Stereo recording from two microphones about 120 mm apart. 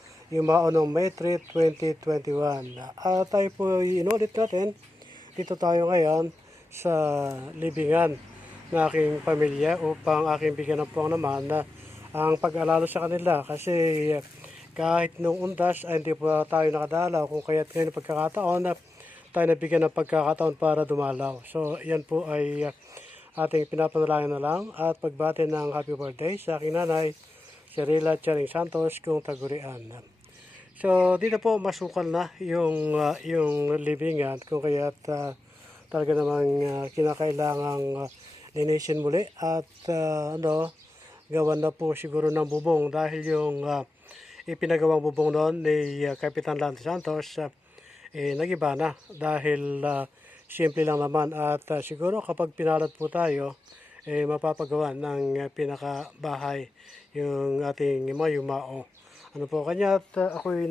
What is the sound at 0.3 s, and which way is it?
Speech, 25° right (ahead or behind).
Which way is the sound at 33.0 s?
5° right (ahead or behind).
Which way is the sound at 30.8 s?
10° right (ahead or behind).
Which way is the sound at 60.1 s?
10° left (ahead or behind).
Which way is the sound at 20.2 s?
15° right (ahead or behind).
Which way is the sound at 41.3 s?
20° right (ahead or behind).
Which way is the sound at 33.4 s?
20° right (ahead or behind).